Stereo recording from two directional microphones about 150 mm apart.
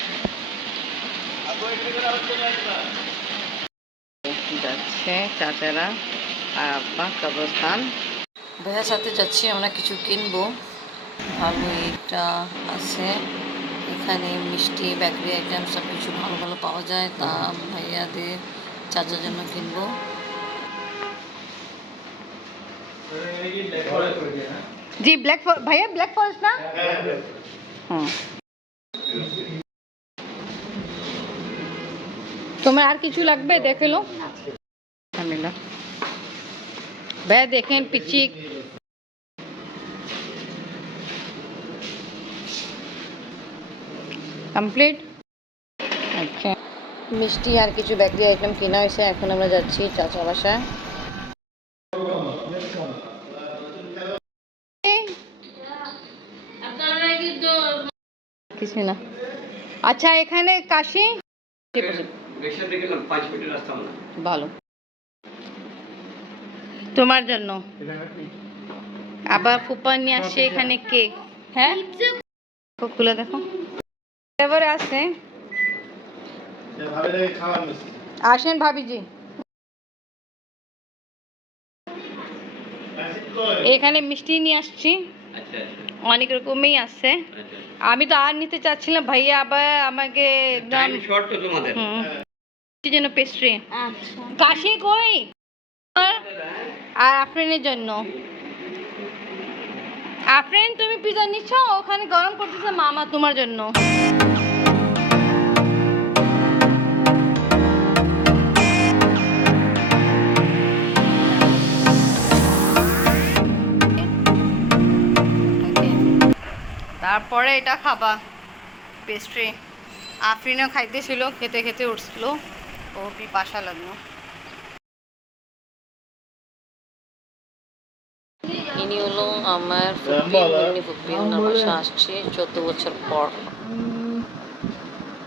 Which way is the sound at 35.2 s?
15° right (ahead or behind).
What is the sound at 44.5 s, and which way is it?
A woman's voice, 20° right (ahead or behind).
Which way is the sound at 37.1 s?
30° right (ahead or behind).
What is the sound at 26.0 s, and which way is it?
A woman's voice, 5° left (ahead or behind).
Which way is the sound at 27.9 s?
20° right (ahead or behind).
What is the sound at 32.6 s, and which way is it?
A woman's voice, 25° right (ahead or behind).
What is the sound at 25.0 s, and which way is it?
A woman's voice, 15° right (ahead or behind).